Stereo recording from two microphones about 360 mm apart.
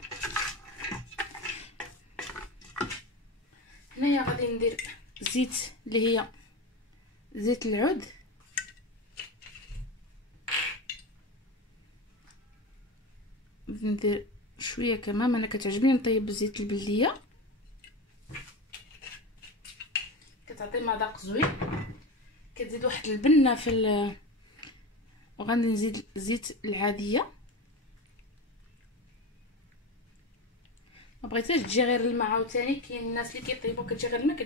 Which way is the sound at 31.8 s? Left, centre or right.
Left.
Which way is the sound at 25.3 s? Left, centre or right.
Centre.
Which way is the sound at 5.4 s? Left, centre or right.
Centre.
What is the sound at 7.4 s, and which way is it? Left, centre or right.
Speech, centre.